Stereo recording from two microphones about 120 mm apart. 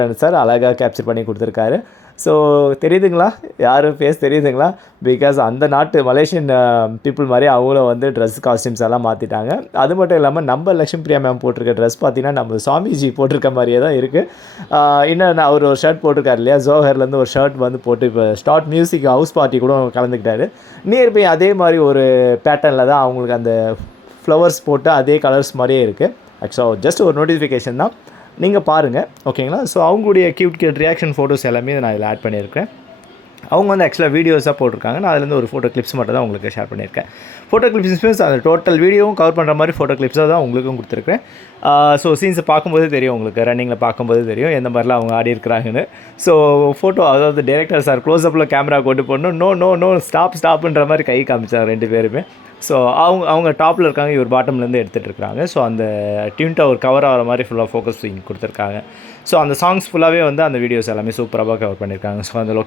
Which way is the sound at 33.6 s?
15° left (ahead or behind).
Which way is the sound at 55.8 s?
15° left (ahead or behind).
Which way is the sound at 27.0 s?
20° left (ahead or behind).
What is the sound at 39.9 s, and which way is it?
Speech, 20° left (ahead or behind).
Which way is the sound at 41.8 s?
15° left (ahead or behind).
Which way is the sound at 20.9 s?
25° left (ahead or behind).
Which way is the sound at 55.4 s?
5° left (ahead or behind).